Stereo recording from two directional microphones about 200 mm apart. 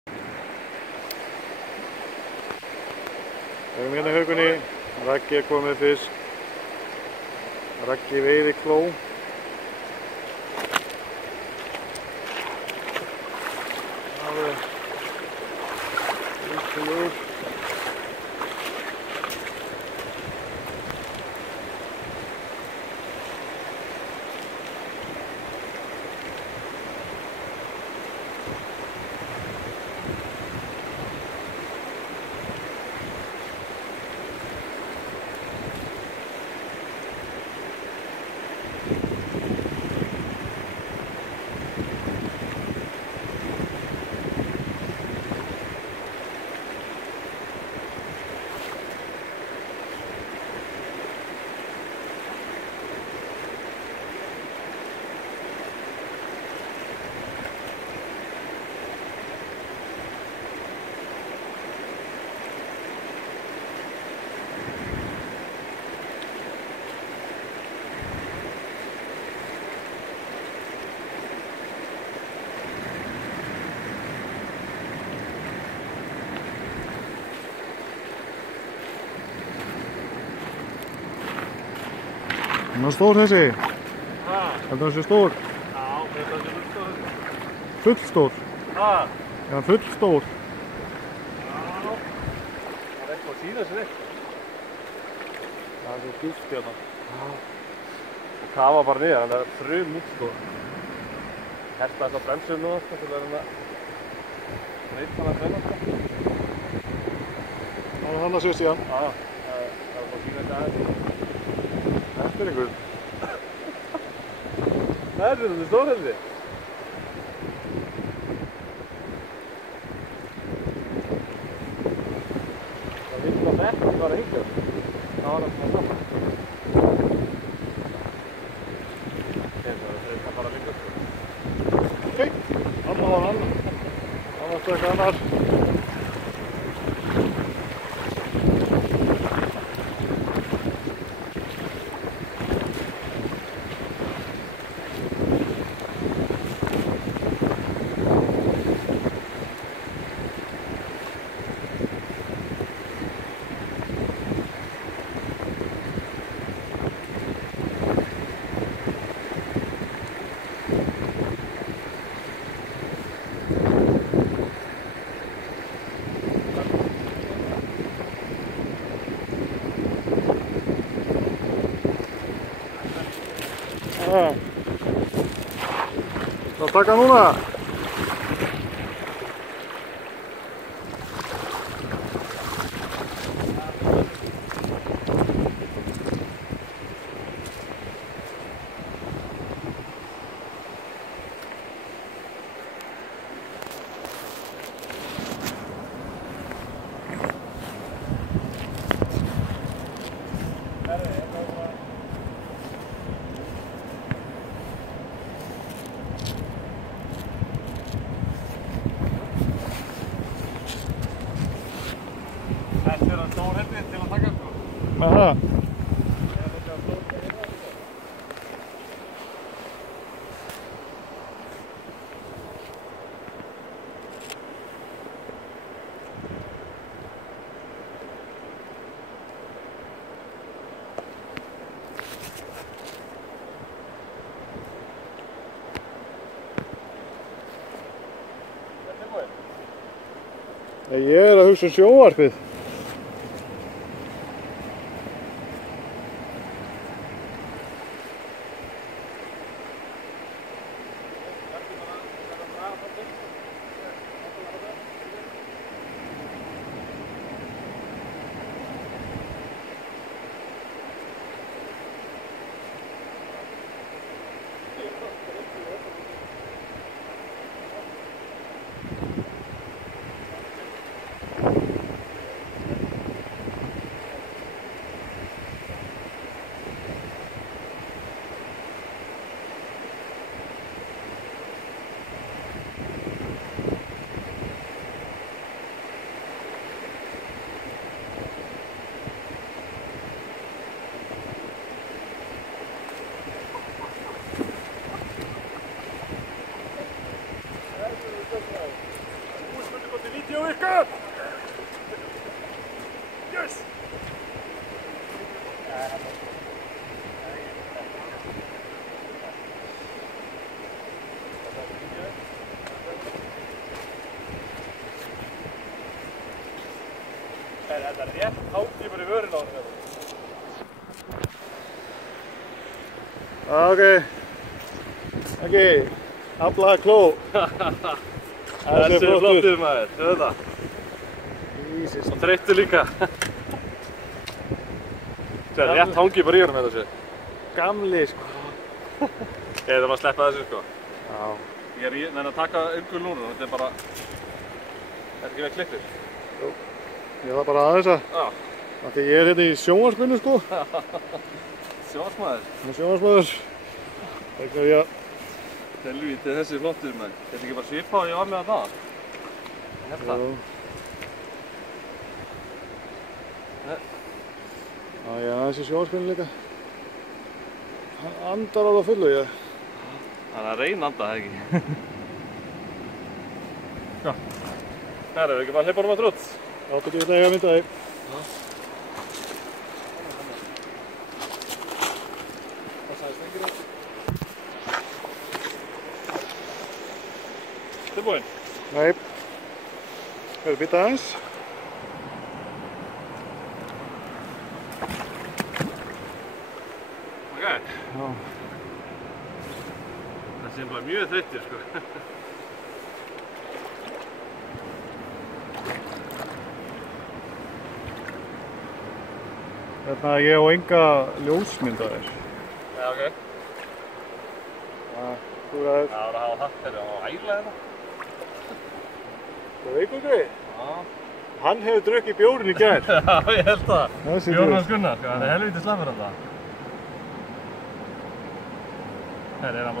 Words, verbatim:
Við erum hérna í Haugunni, Raggi er komið með fisk, Raggi veiði kló. Það er ríkulegur. Er það stór þessi? Hæ? Er það þessi stór? Já, þetta er fullstór. Fullstór? Hæ? Já, fullstór. Já, það er eitthvað að sína sér eitthvað. Það er svo djúpt hérna. Það kafa bara niður, þannig að það er þrjum út sko. Herta þess að bremsum nú sko, til að reyna að reyta hann að þennan sko. Það er hann að sjöst í hann. Já, það er bara að sína þetta aðeins. Þetta er einhver. Það er þetta stór heldur. Það vill að þetta bara hingja. Það var að það saman. Þetta er það bara líka. Ok, annar var annar. Annars er eitthvað annar. Það taka núna. Þetta er að stór helvið til að taka sko. Aha. Þetta er að stór helvið sko. Ég er að hugsa um sjónvarpið. Yes! Þetta er rétt hálftímur í vörinn á hann. Ok. Ok. Aflaða kló. Þessi er flottur maður, höfðu það. Jesus. Og þreyttur líka. Þetta er rétt hangi bara í honum þetta sér. Gamli sko. Ég þarf að sleppa þessu sko. Já. Ég er í, neina að taka umgul núna, þetta er bara... Þetta er ekki með klippir. Jú. Ég þarf bara aðeins að... Já. Því ég er hérna í sjónvarpinu sko. Sjónvarsmaður. Sjónvarsmaður. Þegar ég... Helvítið þessi flottur maður. Þetta er ekki bara svipað og ég var með að það. Hérna. Jú. Já, ég er aðeins í sjónvarpinu líka. Hann andar alveg fullu ég. Hann er að reyna anda, það ekki? Já. Her er við ekki bara að hleypa honum að trútt. Já, betur við eiga að mynda þig. Hvað sagði stengir þér? Tilbúinn? Nei. Hefur býta aðeins. Ok. Já. Það er bara mjög þreyttir sko. Hérna ég á enga ljósmyndaðir. Já, ok. Það, þú er aðeins. Já, það var að hafa það þegar það var að æla þetta. Það veikur greið. Já. Hann hefur drukkið bjórinn í gær. Já, ég held það. Bjórn hans Gunnar, sko. Það er helvítið slappur þetta. Her er hann.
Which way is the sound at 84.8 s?
15° left (ahead or behind).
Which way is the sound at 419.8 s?
10° left (ahead or behind).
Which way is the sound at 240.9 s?
30° left (ahead or behind).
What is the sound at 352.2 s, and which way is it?
Speech, 15° right (ahead or behind).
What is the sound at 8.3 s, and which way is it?
Speech, 15° left (ahead or behind).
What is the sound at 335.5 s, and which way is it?
Speech, 10° left (ahead or behind).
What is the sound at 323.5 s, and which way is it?
Speech, 20° left (ahead or behind).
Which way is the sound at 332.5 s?
5° right (ahead or behind).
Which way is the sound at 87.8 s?
15° left (ahead or behind).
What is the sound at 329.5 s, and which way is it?
Speech, 10° left (ahead or behind).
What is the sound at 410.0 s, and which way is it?
Speech, 10° left (ahead or behind).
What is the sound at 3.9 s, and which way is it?
Speech, 5° left (ahead or behind).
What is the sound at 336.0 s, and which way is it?
Speech, 5° right (ahead or behind).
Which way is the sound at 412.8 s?
5° left (ahead or behind).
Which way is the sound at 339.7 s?
Centre (ahead or behind).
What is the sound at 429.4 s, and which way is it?
Speech, 10° left (ahead or behind).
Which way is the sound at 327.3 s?
Centre (ahead or behind).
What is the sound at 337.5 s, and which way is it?
Speech, 25° left (ahead or behind).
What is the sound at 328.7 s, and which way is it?
Speech, 30° left (ahead or behind).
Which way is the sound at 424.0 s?
15° left (ahead or behind).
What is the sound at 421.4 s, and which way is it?
Speech, 5° left (ahead or behind).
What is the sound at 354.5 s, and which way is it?
Speech, 40° right (ahead or behind).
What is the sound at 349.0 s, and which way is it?
Speech, 25° right (ahead or behind).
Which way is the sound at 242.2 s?
40° left (ahead or behind).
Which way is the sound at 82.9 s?
20° left (ahead or behind).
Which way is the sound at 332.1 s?
Centre (ahead or behind).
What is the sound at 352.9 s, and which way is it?
Speech, 35° right (ahead or behind).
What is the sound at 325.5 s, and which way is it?
Speech, 25° left (ahead or behind).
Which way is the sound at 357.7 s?
5° right (ahead or behind).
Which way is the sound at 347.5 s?
Centre (ahead or behind).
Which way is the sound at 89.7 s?
5° left (ahead or behind).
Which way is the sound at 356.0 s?
5° right (ahead or behind).